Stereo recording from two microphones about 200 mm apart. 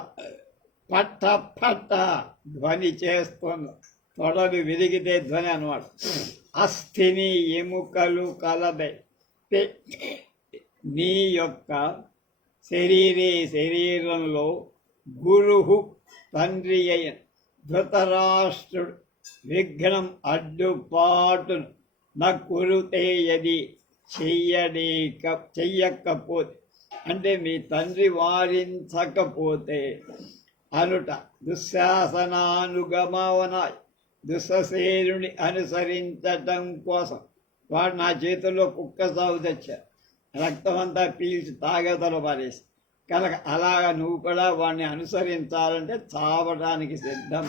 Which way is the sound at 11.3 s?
55° left (ahead or behind).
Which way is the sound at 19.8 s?
55° left (ahead or behind).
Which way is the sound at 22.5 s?
60° left (ahead or behind).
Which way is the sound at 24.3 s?
60° left (ahead or behind).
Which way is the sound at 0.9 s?
55° left (ahead or behind).